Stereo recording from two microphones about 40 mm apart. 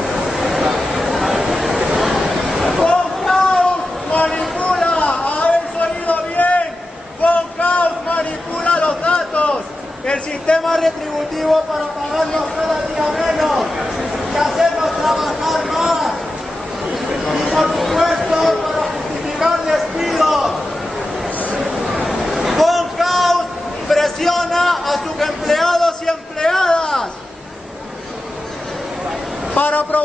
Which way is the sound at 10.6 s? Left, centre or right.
Centre.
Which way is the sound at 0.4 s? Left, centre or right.
Centre.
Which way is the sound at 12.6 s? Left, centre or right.
Centre.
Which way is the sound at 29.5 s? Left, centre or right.
Left.